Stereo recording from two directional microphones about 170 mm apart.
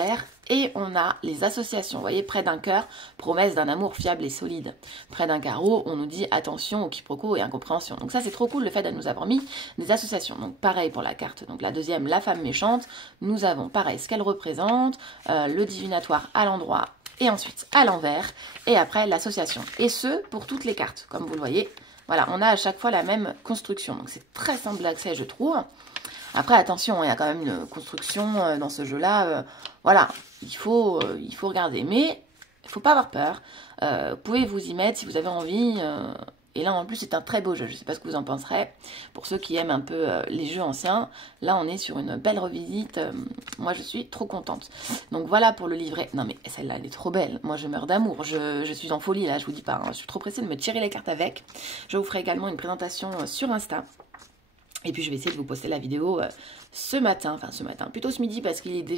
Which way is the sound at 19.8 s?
25° right (ahead or behind).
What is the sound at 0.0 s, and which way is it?
Speech, 25° right (ahead or behind).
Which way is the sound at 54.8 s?
40° right (ahead or behind).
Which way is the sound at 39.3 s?
35° right (ahead or behind).